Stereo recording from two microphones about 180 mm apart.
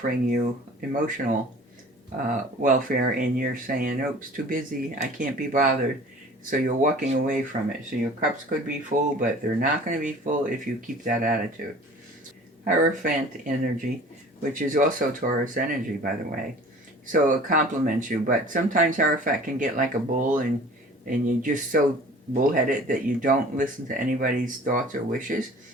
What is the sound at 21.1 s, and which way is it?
Speech, 50° right (ahead or behind).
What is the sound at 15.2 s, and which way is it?
Speech, 45° right (ahead or behind).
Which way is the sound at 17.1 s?
50° right (ahead or behind).